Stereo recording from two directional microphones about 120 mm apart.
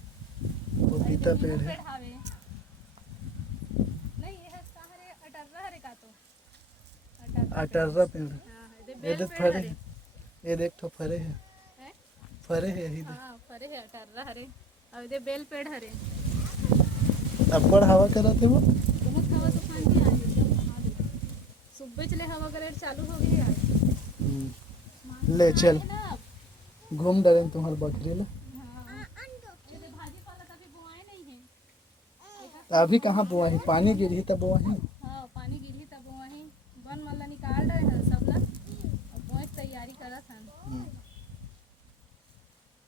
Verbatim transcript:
पपीता पेड़ है नहीं ये हरे अटर्रा हरे का तो अटर्रा पेड़ ये देख फरे ये देख तो फरे है फरे है यही देख हां फरे है अटर्रा हरे अब दे बेल पेड़ हरे अब्बड़ हवा करत है वो बहुत हवा तूफान के आई सुबह चले हवा करे चालू हो गई यार ले चल घूम डरे तुम्हार बकरी ले अभी कहाँ बुआ है पानी गिरी तब बुआ है हाँ पानी गिरी तब बुआ है बन मल्ला निकाल रहे हैं सब लोग और बुआ की तैयारी कर रहा था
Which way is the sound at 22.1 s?
30° left (ahead or behind).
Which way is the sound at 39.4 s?
30° left (ahead or behind).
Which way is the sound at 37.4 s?
30° left (ahead or behind).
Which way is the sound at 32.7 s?
40° left (ahead or behind).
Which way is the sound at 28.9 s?
Centre (ahead or behind).